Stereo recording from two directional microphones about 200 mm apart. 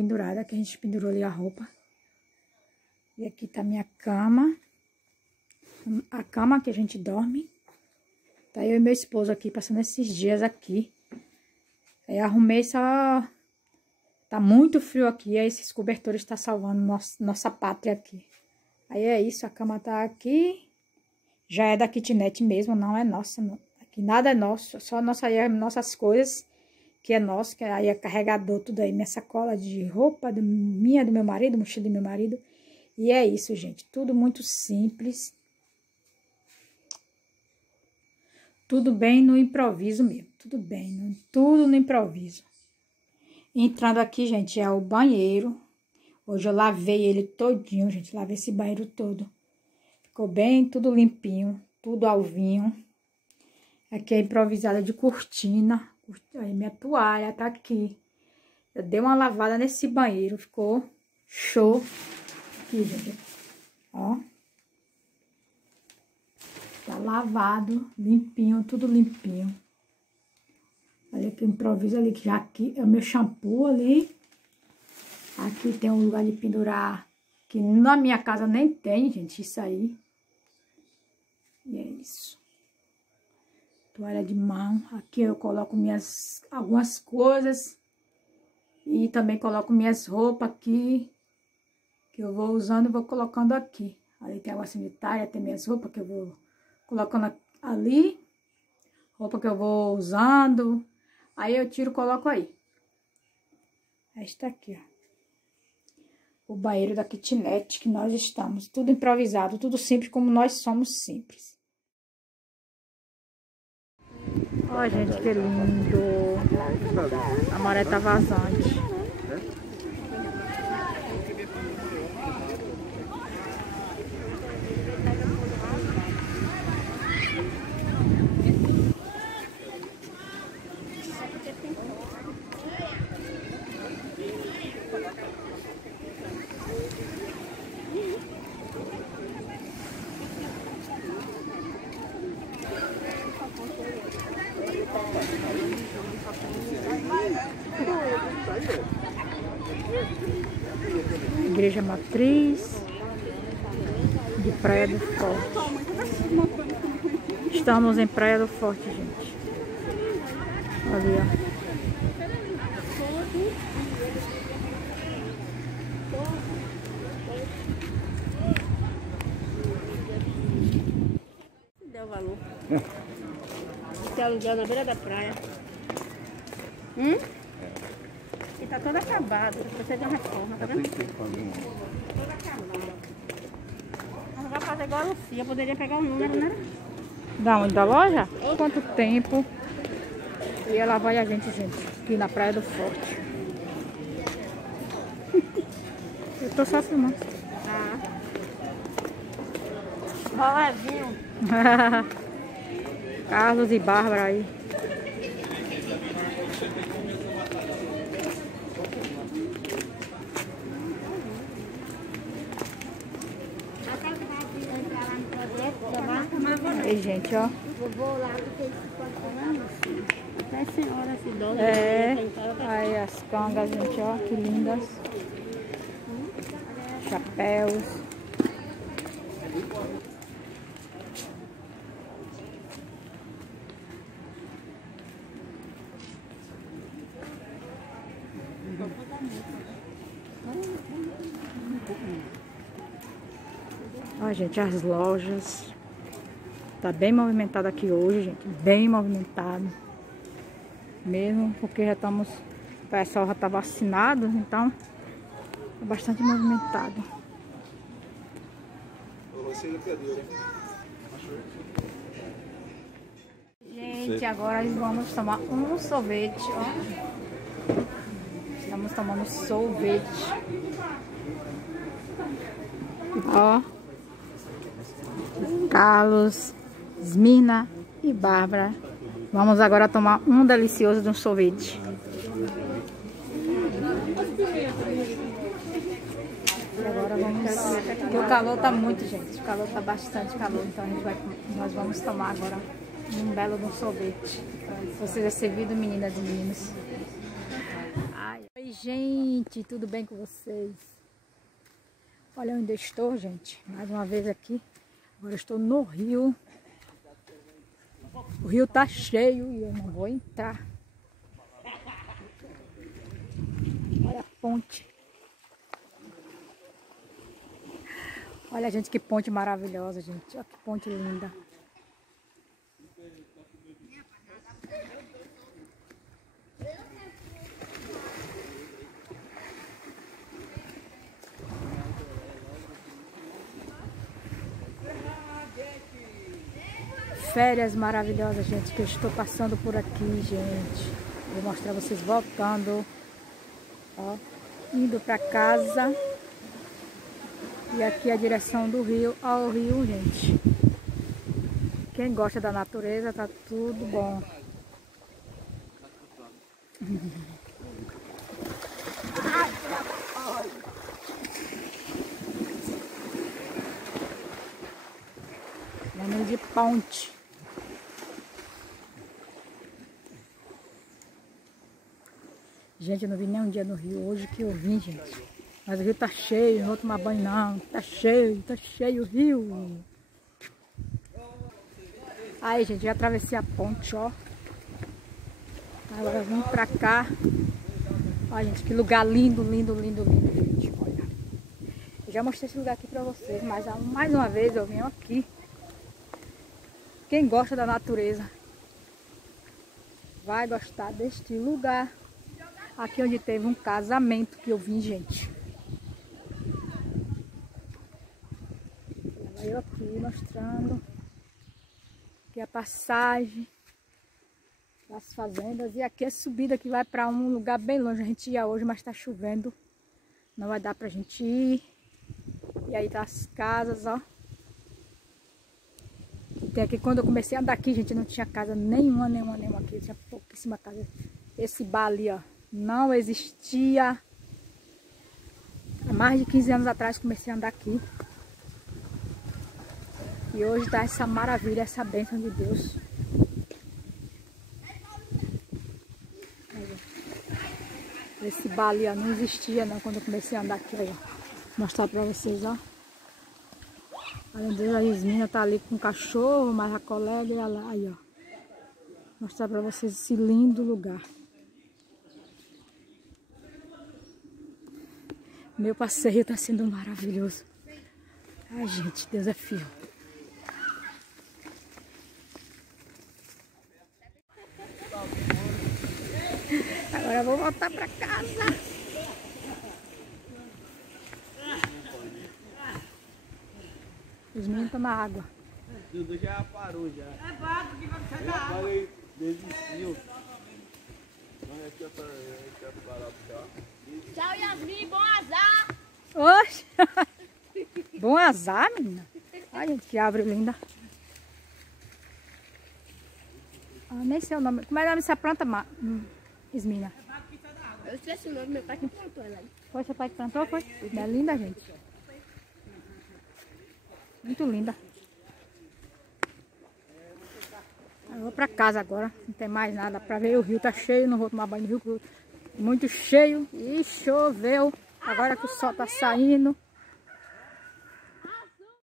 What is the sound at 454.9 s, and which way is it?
Speech, 35° left (ahead or behind).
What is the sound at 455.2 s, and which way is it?
Speech, 20° left (ahead or behind).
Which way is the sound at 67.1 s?
5° right (ahead or behind).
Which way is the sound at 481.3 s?
25° left (ahead or behind).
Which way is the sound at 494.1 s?
40° right (ahead or behind).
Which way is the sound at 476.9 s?
10° left (ahead or behind).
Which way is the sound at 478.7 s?
35° left (ahead or behind).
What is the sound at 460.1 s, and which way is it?
A woman's voice, 20° left (ahead or behind).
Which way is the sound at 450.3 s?
10° left (ahead or behind).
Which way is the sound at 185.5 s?
45° left (ahead or behind).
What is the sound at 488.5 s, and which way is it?
Speech, 20° left (ahead or behind).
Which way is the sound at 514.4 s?
10° right (ahead or behind).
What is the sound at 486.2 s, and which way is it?
Speech, 20° right (ahead or behind).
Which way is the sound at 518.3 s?
5° left (ahead or behind).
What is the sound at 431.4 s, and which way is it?
Speech, 15° right (ahead or behind).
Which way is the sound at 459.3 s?
15° left (ahead or behind).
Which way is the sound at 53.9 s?
Centre (ahead or behind).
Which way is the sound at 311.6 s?
30° left (ahead or behind).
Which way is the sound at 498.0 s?
5° left (ahead or behind).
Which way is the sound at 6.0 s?
10° left (ahead or behind).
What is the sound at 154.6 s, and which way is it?
Speech, 5° left (ahead or behind).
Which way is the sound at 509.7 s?
5° right (ahead or behind).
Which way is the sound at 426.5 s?
10° right (ahead or behind).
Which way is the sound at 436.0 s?
10° left (ahead or behind).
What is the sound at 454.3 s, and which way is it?
Speech, 20° left (ahead or behind).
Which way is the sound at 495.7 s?
5° left (ahead or behind).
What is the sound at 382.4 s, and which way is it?
Speech, 5° left (ahead or behind).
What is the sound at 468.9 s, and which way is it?
Speech, 5° left (ahead or behind).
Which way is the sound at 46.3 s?
Centre (ahead or behind).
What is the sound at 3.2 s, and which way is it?
Speech, 5° left (ahead or behind).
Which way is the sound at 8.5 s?
Centre (ahead or behind).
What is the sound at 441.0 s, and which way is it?
Speech, 10° left (ahead or behind).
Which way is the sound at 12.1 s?
Centre (ahead or behind).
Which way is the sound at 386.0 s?
10° left (ahead or behind).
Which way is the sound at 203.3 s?
5° left (ahead or behind).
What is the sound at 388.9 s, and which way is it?
Speech, centre (ahead or behind).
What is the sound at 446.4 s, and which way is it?
Splash, 55° left (ahead or behind).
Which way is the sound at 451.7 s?
30° left (ahead or behind).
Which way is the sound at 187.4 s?
Centre (ahead or behind).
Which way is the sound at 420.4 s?
10° left (ahead or behind).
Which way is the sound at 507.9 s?
40° right (ahead or behind).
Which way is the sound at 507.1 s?
55° left (ahead or behind).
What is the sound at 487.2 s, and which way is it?
Speech, 5° right (ahead or behind).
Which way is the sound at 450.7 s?
25° left (ahead or behind).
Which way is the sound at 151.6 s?
5° left (ahead or behind).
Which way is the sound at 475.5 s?
55° left (ahead or behind).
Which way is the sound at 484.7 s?
10° right (ahead or behind).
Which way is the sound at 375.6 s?
10° left (ahead or behind).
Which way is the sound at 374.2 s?
50° left (ahead or behind).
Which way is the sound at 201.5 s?
5° left (ahead or behind).